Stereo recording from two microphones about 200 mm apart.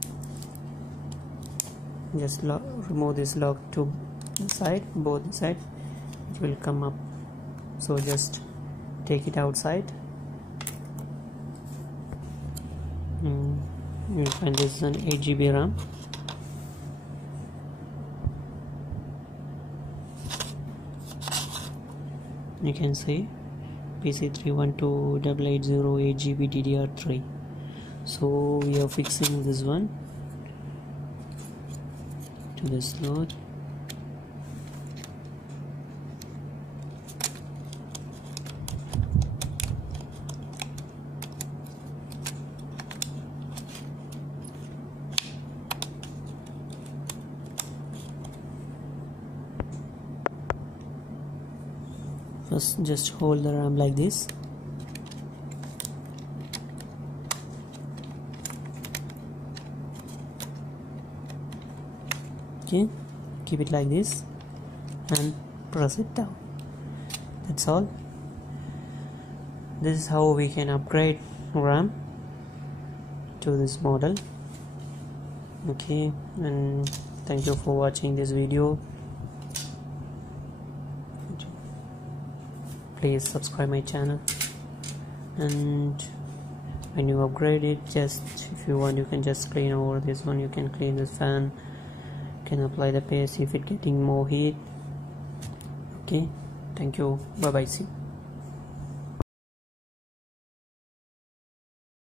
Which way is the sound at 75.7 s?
20° left (ahead or behind).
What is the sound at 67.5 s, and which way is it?
Speech, 15° left (ahead or behind).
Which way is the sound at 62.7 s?
20° left (ahead or behind).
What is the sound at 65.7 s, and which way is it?
Speech, 15° left (ahead or behind).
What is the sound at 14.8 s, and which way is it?
Speech, 25° left (ahead or behind).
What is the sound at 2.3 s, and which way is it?
Speech, 15° left (ahead or behind).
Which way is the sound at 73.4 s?
20° left (ahead or behind).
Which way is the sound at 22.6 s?
25° left (ahead or behind).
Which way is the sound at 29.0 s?
20° left (ahead or behind).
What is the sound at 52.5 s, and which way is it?
Speech, 20° left (ahead or behind).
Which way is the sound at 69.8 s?
15° left (ahead or behind).